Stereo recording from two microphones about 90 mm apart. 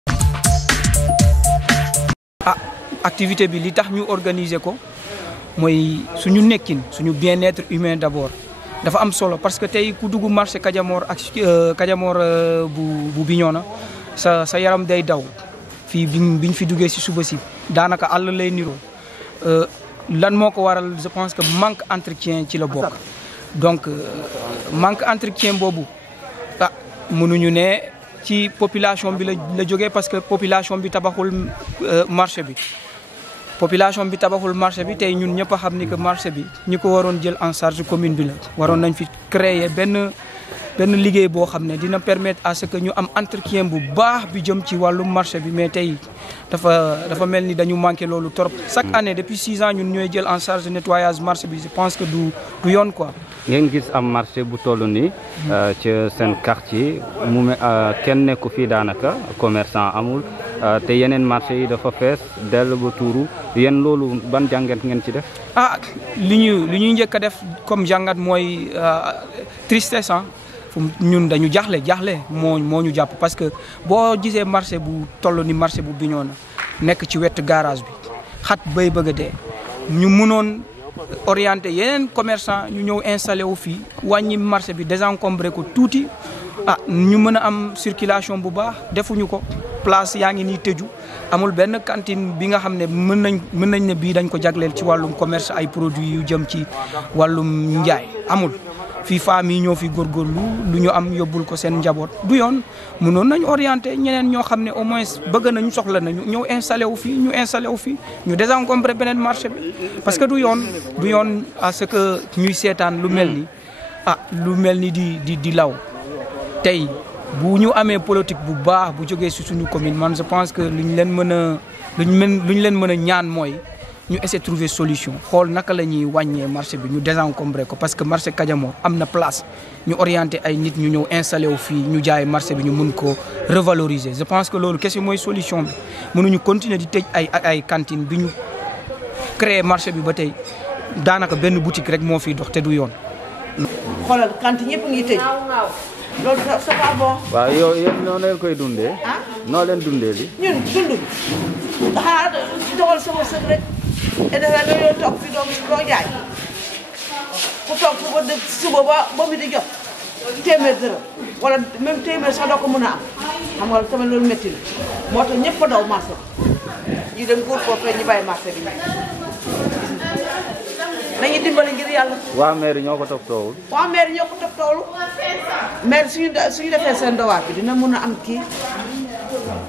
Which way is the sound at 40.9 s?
Centre (ahead or behind).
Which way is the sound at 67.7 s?
5° right (ahead or behind).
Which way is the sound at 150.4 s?
20° left (ahead or behind).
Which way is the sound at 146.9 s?
20° right (ahead or behind).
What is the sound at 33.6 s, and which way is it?
A man's voice, centre (ahead or behind).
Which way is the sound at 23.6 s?
15° left (ahead or behind).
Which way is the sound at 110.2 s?
5° left (ahead or behind).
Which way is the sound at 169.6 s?
20° right (ahead or behind).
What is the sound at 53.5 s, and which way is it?
A man's voice, 15° right (ahead or behind).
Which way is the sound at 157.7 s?
20° left (ahead or behind).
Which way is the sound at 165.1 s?
15° left (ahead or behind).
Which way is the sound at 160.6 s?
20° left (ahead or behind).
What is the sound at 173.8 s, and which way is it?
A woman's voice, 5° right (ahead or behind).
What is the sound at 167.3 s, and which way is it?
Speech, 15° left (ahead or behind).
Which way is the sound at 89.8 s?
5° left (ahead or behind).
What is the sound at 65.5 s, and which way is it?
A man's voice, 5° right (ahead or behind).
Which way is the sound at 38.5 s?
10° left (ahead or behind).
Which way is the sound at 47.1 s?
Centre (ahead or behind).